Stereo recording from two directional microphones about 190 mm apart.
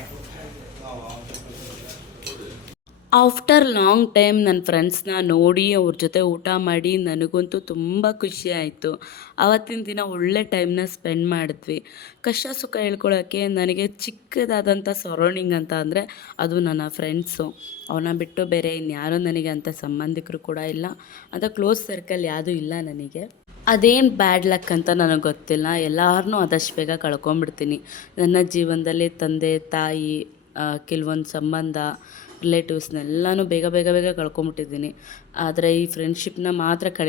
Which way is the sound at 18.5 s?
50° left (ahead or behind).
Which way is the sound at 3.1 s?
55° left (ahead or behind).